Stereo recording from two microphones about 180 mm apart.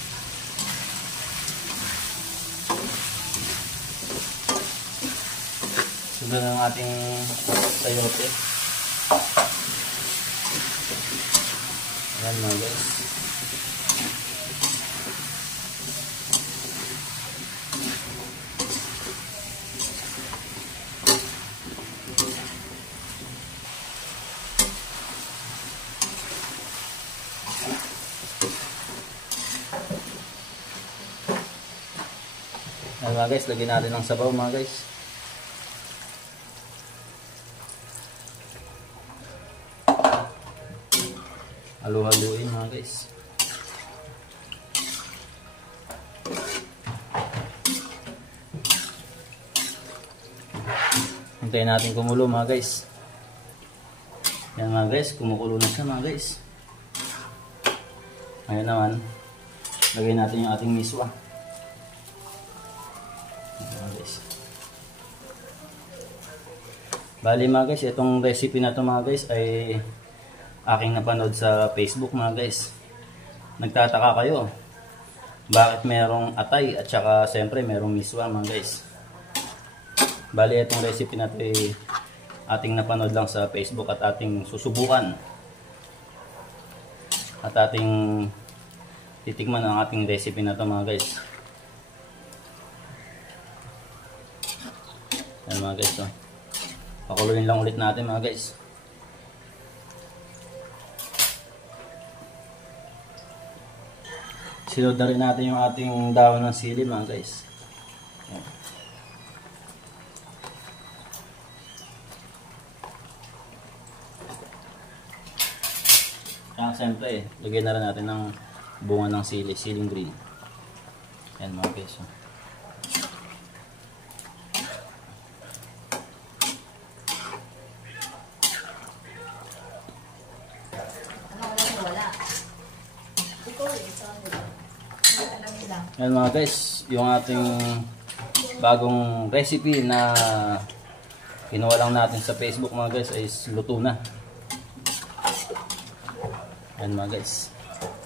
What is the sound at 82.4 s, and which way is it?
Speech, 45° left (ahead or behind).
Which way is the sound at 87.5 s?
35° left (ahead or behind).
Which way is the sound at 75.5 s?
40° left (ahead or behind).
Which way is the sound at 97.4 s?
30° left (ahead or behind).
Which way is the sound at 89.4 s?
35° left (ahead or behind).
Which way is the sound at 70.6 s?
40° left (ahead or behind).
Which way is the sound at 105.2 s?
40° left (ahead or behind).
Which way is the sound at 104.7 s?
20° left (ahead or behind).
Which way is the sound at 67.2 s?
40° left (ahead or behind).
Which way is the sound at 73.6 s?
40° left (ahead or behind).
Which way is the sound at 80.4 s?
30° left (ahead or behind).